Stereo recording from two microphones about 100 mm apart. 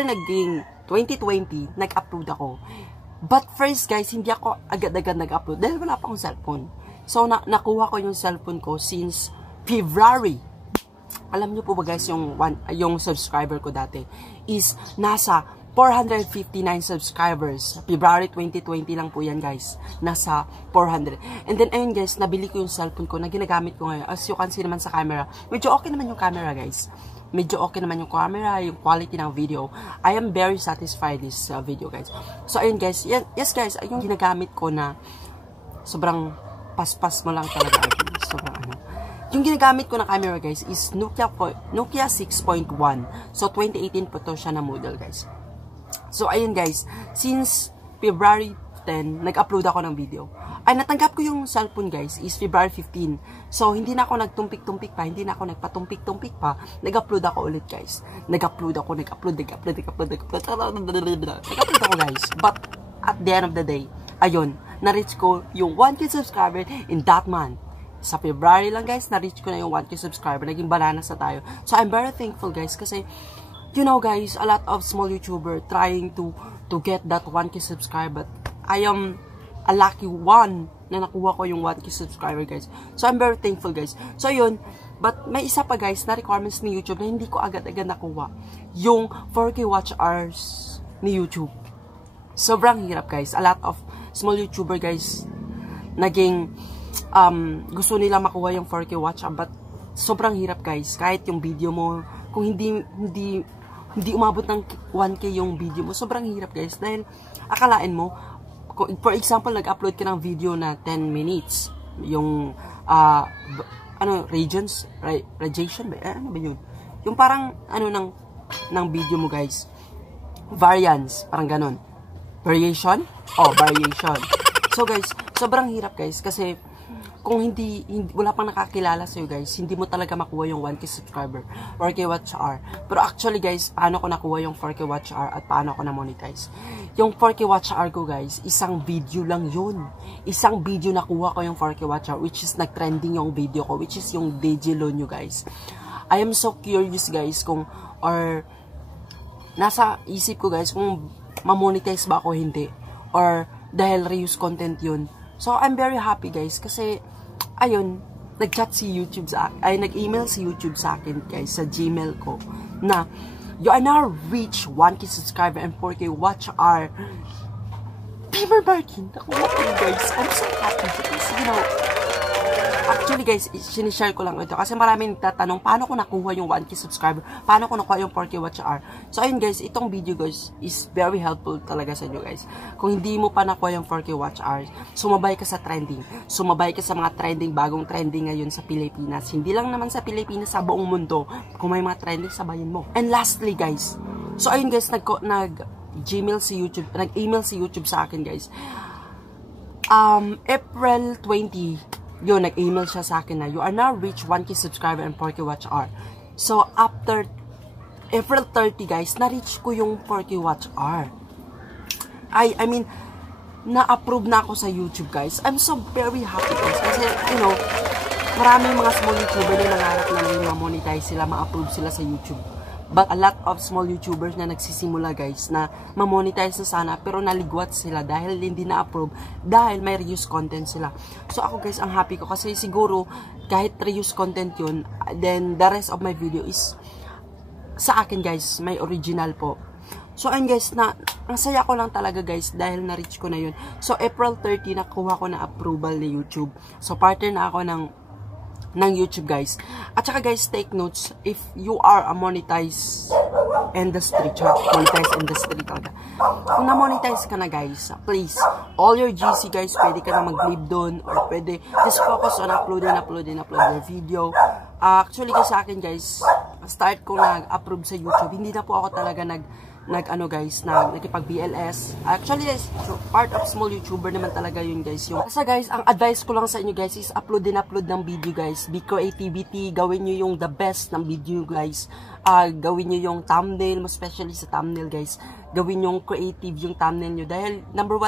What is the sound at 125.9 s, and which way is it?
A woman's voice, 10° left (ahead or behind).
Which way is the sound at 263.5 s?
25° right (ahead or behind).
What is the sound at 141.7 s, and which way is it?
Speech, 15° left (ahead or behind).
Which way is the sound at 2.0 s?
5° right (ahead or behind).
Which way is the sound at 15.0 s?
Centre (ahead or behind).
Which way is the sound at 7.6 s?
15° left (ahead or behind).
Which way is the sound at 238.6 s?
10° right (ahead or behind).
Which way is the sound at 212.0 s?
5° right (ahead or behind).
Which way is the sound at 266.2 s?
25° right (ahead or behind).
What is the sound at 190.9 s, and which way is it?
Speech, 15° right (ahead or behind).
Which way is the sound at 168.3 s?
10° left (ahead or behind).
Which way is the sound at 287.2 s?
Centre (ahead or behind).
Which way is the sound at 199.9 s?
Centre (ahead or behind).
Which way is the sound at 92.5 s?
10° right (ahead or behind).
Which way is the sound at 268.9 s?
15° right (ahead or behind).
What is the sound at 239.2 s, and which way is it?
Speech, centre (ahead or behind).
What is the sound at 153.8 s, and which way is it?
A woman's voice, centre (ahead or behind).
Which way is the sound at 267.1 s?
Centre (ahead or behind).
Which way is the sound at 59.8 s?
25° right (ahead or behind).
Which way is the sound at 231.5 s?
20° right (ahead or behind).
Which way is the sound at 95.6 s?
15° right (ahead or behind).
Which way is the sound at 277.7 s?
15° right (ahead or behind).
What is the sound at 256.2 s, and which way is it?
Speech, 25° right (ahead or behind).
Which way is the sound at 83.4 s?
25° right (ahead or behind).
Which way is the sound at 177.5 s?
Centre (ahead or behind).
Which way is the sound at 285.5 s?
15° right (ahead or behind).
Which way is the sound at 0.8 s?
10° left (ahead or behind).